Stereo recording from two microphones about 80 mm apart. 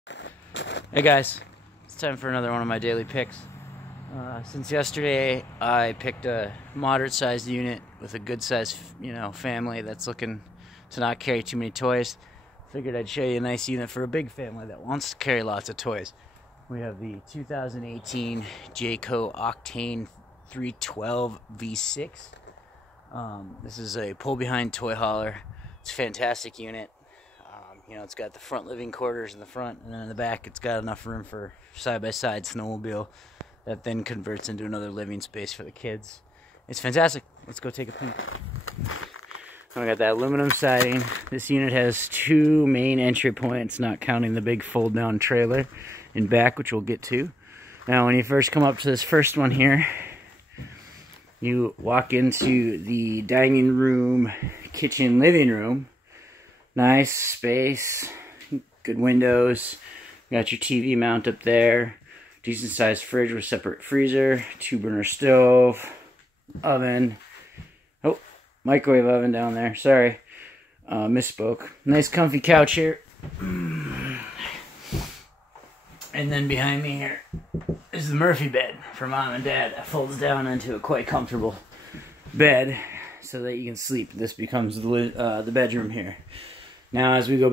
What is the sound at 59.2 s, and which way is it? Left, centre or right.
Speech, centre.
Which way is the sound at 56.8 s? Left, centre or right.
Right.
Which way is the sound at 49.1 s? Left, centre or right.
Right.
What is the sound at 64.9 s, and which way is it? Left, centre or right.
Speech, right.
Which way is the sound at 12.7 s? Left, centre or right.
Centre.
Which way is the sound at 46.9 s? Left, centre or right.
Right.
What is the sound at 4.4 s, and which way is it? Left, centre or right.
Speech, centre.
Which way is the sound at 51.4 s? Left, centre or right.
Right.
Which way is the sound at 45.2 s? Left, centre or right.
Right.